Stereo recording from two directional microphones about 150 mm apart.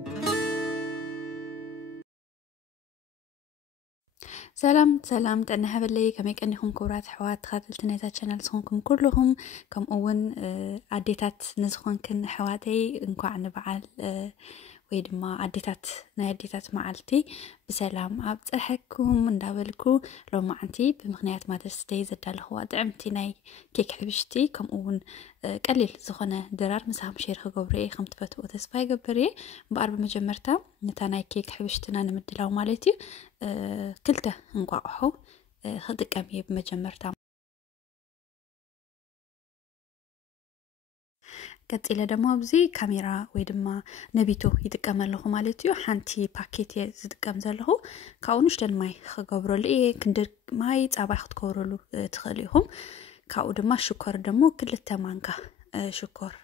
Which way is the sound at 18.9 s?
45° left (ahead or behind).